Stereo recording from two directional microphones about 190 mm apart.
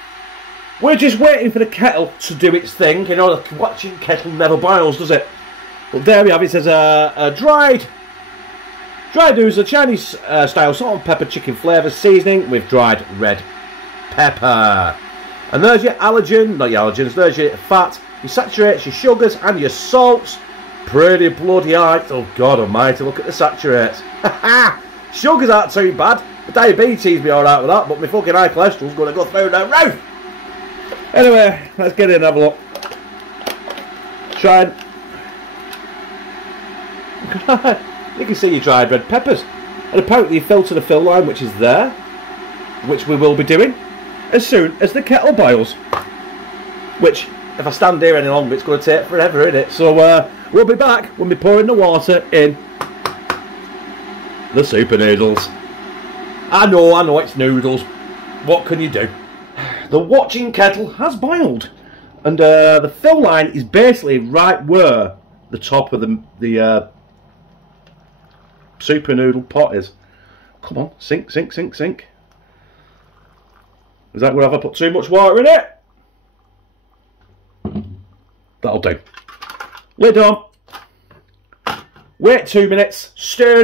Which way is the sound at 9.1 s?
30° right (ahead or behind).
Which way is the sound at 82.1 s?
45° right (ahead or behind).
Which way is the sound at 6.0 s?
45° right (ahead or behind).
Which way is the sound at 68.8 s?
55° right (ahead or behind).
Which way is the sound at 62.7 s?
65° right (ahead or behind).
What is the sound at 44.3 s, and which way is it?
Speech, 50° right (ahead or behind).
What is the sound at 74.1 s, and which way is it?
Speech, 65° right (ahead or behind).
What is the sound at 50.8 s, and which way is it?
A man's voice, 55° right (ahead or behind).